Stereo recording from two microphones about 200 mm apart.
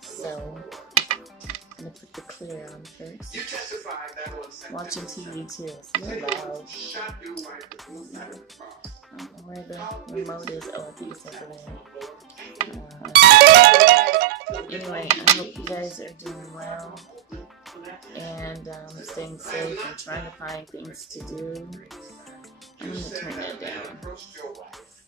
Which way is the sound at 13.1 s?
55° right (ahead or behind).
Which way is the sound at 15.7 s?
15° left (ahead or behind).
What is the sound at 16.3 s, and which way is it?
Speech, centre (ahead or behind).